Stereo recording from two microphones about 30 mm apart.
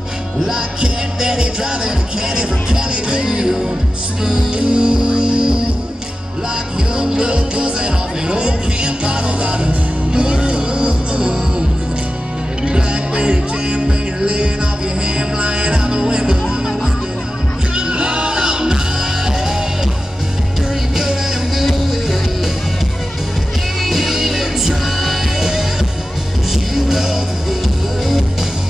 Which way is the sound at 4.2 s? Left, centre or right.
Centre.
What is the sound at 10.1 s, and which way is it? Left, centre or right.
Music, right.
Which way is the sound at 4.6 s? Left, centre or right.
Right.